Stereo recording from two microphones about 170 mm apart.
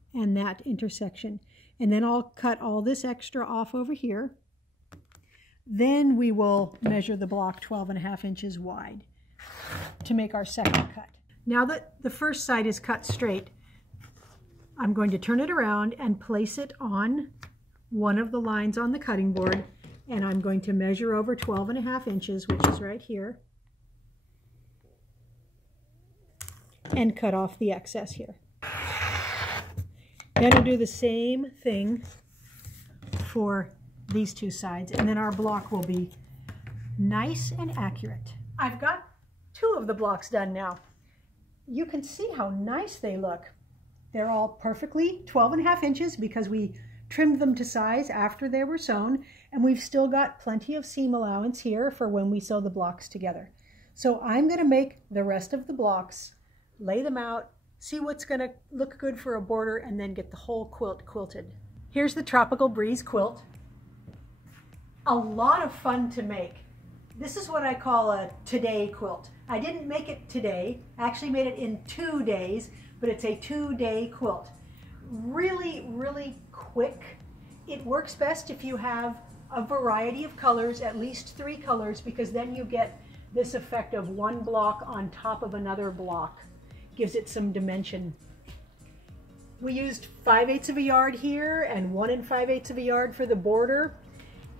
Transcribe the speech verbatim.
and that intersection. And then I'll cut all this extra off over here. Then we will measure the block twelve and a half inches wide to make our second cut. Now that the first side is cut straight, I'm going to turn it around and place it on one of the lines on the cutting board, and I'm going to measure over twelve and a half inches, which is right here, and cut off the excess here. Then we'll do the same thing for these two sides, and then our block will be nice and accurate. I've got two of the blocks done now. You can see how nice they look. They're all perfectly twelve and a half inches because we trimmed them to size after they were sewn, and we've still got plenty of seam allowance here for when we sew the blocks together. So I'm going to make the rest of the blocks, lay them out, see what's going to look good for a border, and then get the whole quilt quilted. Here's the Tropical Breeze quilt. A lot of fun to make. This is what I call a today quilt. I didn't make it today, I actually made it in two days, but it's a two-day quilt. Really, really quick. It works best if you have a variety of colors, at least three colors, because then you get this effect of one block on top of another block. Gives it some dimension. We used five eighths of a yard here and one and five eighths of a yard for the border.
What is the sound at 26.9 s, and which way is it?
Speech, 5° left (ahead or behind).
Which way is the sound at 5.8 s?
50° left (ahead or behind).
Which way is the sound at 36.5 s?
5° left (ahead or behind).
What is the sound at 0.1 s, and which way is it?
A woman's voice, 40° left (ahead or behind).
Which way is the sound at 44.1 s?
40° right (ahead or behind).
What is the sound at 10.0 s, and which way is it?
Speech, 40° left (ahead or behind).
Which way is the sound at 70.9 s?
10° right (ahead or behind).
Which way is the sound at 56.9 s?
10° right (ahead or behind).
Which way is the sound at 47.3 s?
65° right (ahead or behind).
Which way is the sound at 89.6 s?
50° right (ahead or behind).